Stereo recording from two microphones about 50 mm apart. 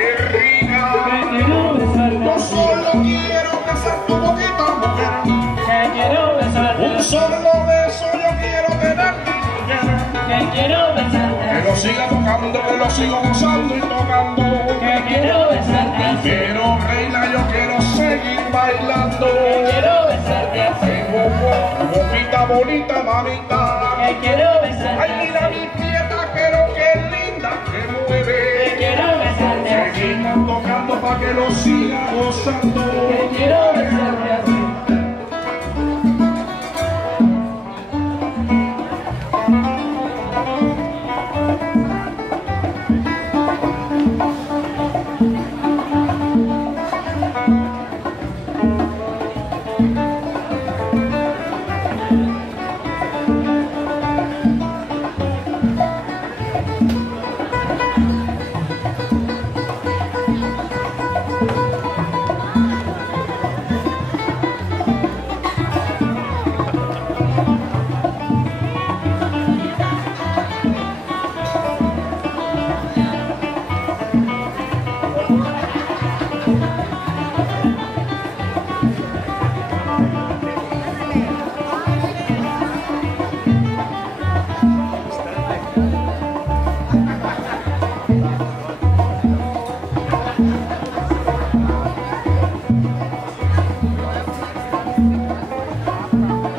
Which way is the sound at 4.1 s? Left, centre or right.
Centre.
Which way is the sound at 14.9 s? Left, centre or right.
Centre.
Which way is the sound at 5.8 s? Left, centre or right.
Left.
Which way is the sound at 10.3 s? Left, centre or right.
Centre.